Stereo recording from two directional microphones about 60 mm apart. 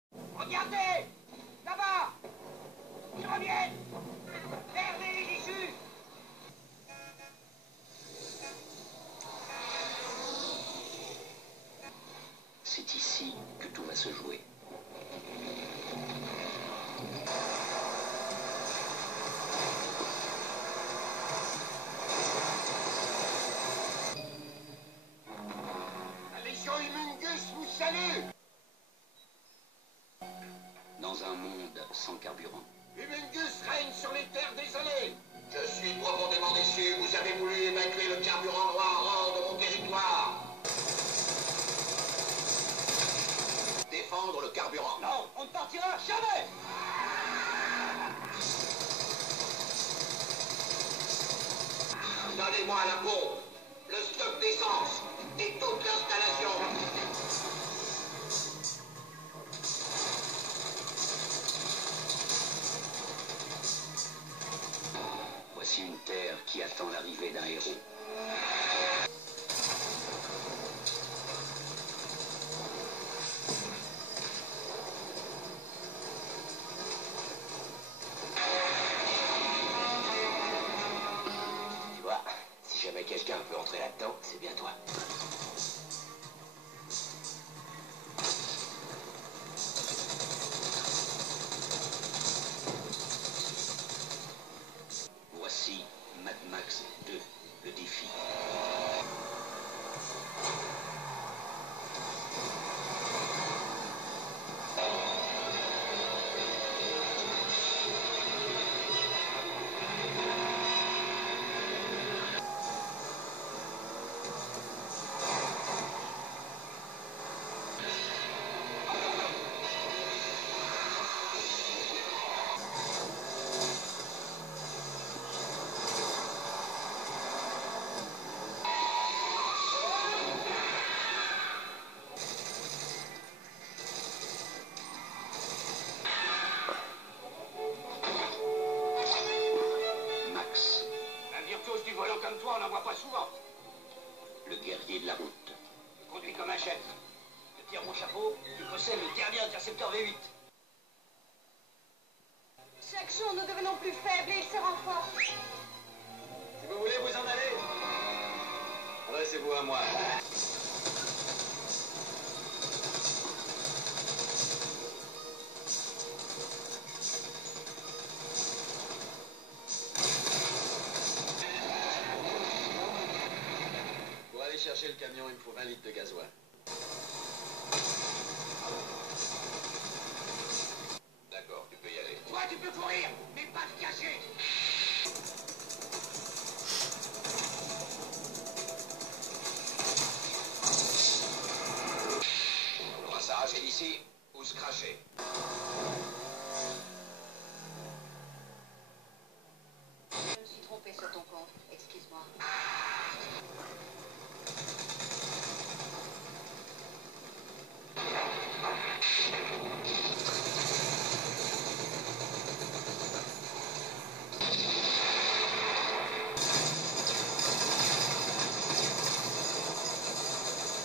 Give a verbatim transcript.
Regardez! Là-bas! Ils reviennent! Fermez les issues! C'est ici que tout va se jouer. La Légion Humongous vous salue! Dans un monde sans carburant. Humongous règne sur les terres désolées. Je suis profondément déçu. Vous avez voulu évacuer le carburant noir hors de mon territoire. Défendre le carburant. Non, on ne partira jamais. Donnez-moi la pompe, le stock d'essence et toute l'installation. Voici une terre qui attend l'arrivée d'un héros. Tu vois, si jamais quelqu'un peut entrer là-dedans, c'est bien toi. Voici Mad Max deux, le défi. Du volant comme toi, on n'en voit pas souvent. Le guerrier de la route. Tu conduis comme un chef. Je tire mon chapeau, tu possèdes le dernier intercepteur V huit. Chaque jour, nous devenons plus faibles et il se renforce. Si vous voulez vous en aller, adressez-vous à moi. Chercher le camion, il me faut vingt litres de gasoil. D'accord, tu peux y aller. Toi, tu peux courir, mais pas te cacher. On va s'arracher d'ici ou se cracher. Je me suis trompé sur ton compte, excuse-moi.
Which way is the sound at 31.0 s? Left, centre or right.
Right.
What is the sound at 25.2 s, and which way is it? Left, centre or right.
Music, right.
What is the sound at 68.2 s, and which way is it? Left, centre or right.
Music, centre.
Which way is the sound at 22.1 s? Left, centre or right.
Right.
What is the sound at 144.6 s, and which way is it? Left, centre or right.
Television, right.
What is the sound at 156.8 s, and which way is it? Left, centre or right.
Music, right.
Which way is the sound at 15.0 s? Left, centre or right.
Right.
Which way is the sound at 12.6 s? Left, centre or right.
Right.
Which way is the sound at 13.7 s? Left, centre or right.
Right.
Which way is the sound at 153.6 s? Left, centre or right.
Left.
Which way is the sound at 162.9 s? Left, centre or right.
Right.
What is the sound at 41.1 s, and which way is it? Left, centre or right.
Jackhammer, right.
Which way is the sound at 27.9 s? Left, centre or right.
Right.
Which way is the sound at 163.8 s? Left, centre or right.
Right.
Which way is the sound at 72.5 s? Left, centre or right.
Left.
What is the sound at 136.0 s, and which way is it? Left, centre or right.
Music, right.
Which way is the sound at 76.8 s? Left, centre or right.
Left.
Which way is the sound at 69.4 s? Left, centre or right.
Right.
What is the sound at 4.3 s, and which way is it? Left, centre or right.
Music, centre.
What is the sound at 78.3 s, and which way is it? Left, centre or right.
Music, right.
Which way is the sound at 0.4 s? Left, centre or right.
Centre.